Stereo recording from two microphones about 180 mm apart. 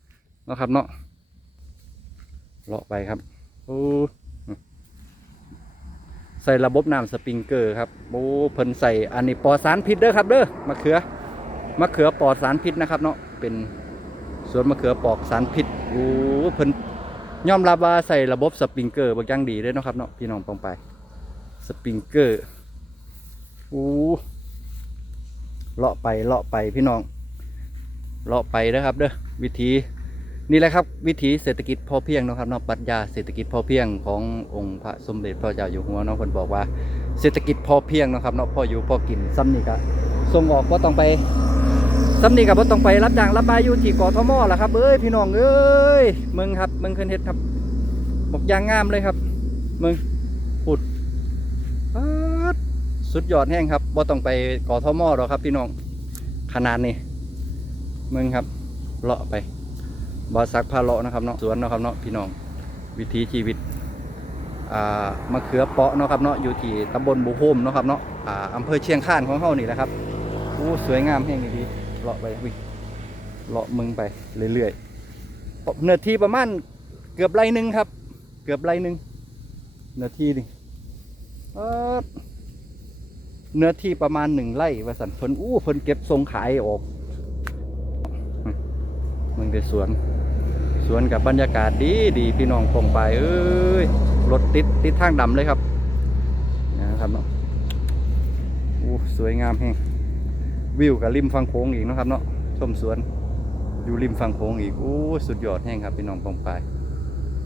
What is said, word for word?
เนาะครับเนาะเลาะไปครับโอ้ใส่ระบบน้ำสปริงเกอร์ครับโอ้เพิ่นใส่อันนี้ปลอดสารพิษเด้อครับเด้อมะเขือมะเขือปลอดสารพิษนะครับเนาะเป็นสวนมะเขือปลอดสารพิษโอ้เพิ่นยอมรับว่าใส่ระบบสปริงเกอร์บักอย่างดีเลยเนาะครับเนาะพี่น้องปองไปสปริงเกอร์โอ้เลาะไปเลาะไปพี่น้องเลาะไปนะครับเด้อวิธีนี่แหละครับวิธีเศรษฐกิจพอเพียงนะครับเนาะปรัชญาเศรษฐกิจพอเพียงขององค์พระสมเด็จพระเจ้าอยู่หัวเนาะเพิ่นบอกว่าเศรษฐกิจพอเพียงนะครับเนาะพออยู่พอกินซ้ำนี่ก็ส่งออกก็ต้องไปซ้ำนี่ก็บ่ต้องไปรับจ้างรับบายอยู่ที่กทมล่ะครับเอ้ยพี่น้องเอ้ยมึงครับมึงขึ้นเฮ็ดครับบอกยางงามเลยครับมึงปุดสุดยอดแห้งครับบ่ต้องไปกทมหรอกครับพี่น้องขนาดนี้มึงครับเลาะไปบ่อซักผ้าเลาะนะครับเนาะสวนนะครับเนาะพี่น้องวิถีชีวิตอ่ามะเขือเปาะเนาะครับเนาะอยู่ที่ตำบลบุโฮมเนาะครับเนาะอ่าอำเภอเชียงคานของเฮานี่แหละครับโอ้สวยงามแห้งดีเลาะไปวิ่งเลาะมึงไปเรื่อยๆเนื้อที่ประมาณเกือบไรหนึ่งครับเกือบไรหนึ่งเนื้อที่นี่เออเนื้อที่ประมาณหนึ่งไร่ว่าสันเพิ่นอู้เพิ่นเก็บทรงขายออกมึงได้สวนสวนกับบรรยากาศดีดีพี่น้องปองไปเอ้ยรถติดติดทางดำเลยครับนะครับเนาะอู้สวยงามแห้งวิวกับริมฝั่งโค้งอีกนะครับเนาะชมสวนอยู่ริมฝั่งโค้งอีกอู้สุดยอดแห้งครับพี่น้องปองไป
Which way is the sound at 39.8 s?
65° left (ahead or behind).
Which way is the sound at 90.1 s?
70° left (ahead or behind).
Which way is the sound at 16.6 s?
45° right (ahead or behind).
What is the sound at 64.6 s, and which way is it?
Speech, centre (ahead or behind).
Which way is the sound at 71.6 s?
40° right (ahead or behind).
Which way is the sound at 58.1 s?
Centre (ahead or behind).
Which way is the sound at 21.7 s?
10° left (ahead or behind).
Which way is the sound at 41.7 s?
10° right (ahead or behind).